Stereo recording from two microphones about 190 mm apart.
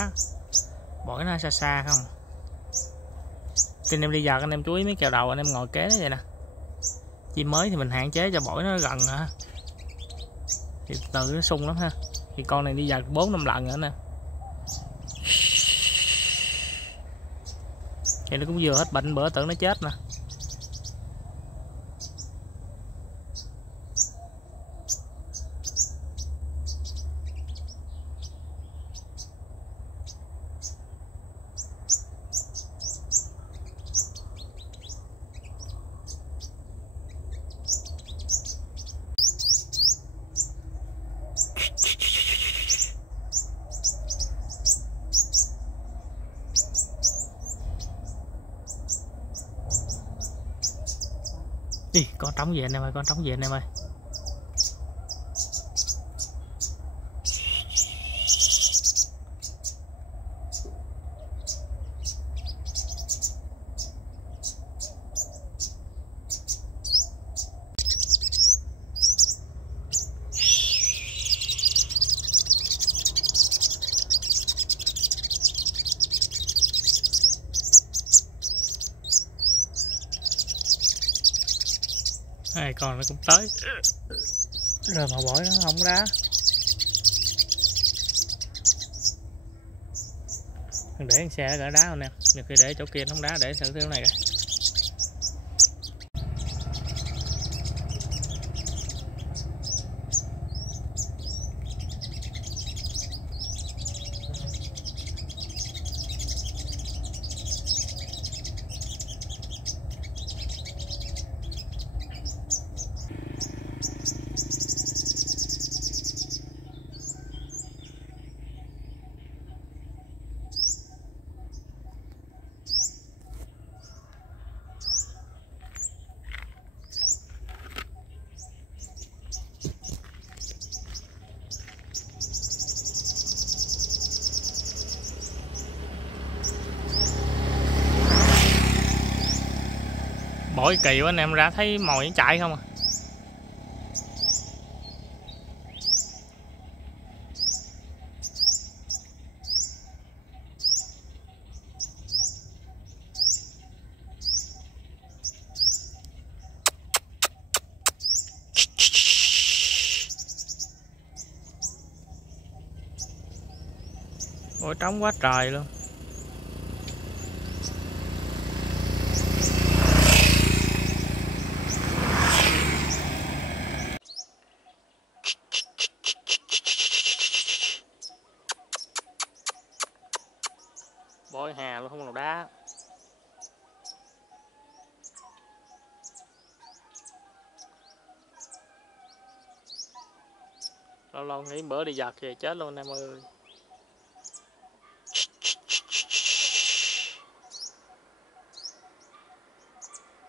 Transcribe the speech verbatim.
Bỏ cái nó xa xa không. Khi em đi giật anh em chú ý mấy kèo đầu anh em ngồi kế nó vậy nè. Chim mới thì mình hạn chế cho bổi nó gần ha, thì từ nó sung lắm ha. Thì con này đi giật bốn năm lần nữa nè, thì nó cũng vừa hết bệnh, bữa tưởng nó chết nè. Đi, con trống về anh em ơi, con trống về anh em ơi. Hai con nó cũng tới rồi mà bổi nó không đá. Để con xe ở đá không nè, nhiều khi để chỗ kia nó không đá, để thử thứ này kìa. Bổi kỳ quá anh em, ra thấy mồi nó chạy không à. Bổi trống quá trời luôn. Bổi hà luôn, không còn đá. Lâu lâu nghĩ bữa đi giật thì chết luôn em ơi.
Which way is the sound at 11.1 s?
15° left (ahead or behind).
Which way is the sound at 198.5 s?
Centre (ahead or behind).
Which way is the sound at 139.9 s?
50° left (ahead or behind).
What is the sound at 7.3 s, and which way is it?
Speech, 10° left (ahead or behind).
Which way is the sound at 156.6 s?
Centre (ahead or behind).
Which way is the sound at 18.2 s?
15° left (ahead or behind).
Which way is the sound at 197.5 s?
Centre (ahead or behind).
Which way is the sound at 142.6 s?
50° left (ahead or behind).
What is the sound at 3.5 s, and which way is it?
Speech, 10° left (ahead or behind).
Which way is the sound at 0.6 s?
10° left (ahead or behind).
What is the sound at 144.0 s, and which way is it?
Chirp, 50° left (ahead or behind).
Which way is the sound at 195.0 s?
Centre (ahead or behind).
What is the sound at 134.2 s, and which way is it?
Bird, 30° right (ahead or behind).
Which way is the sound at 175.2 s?
Centre (ahead or behind).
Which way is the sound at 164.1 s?
10° left (ahead or behind).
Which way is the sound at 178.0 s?
Centre (ahead or behind).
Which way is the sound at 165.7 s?
25° right (ahead or behind).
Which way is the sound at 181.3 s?
5° right (ahead or behind).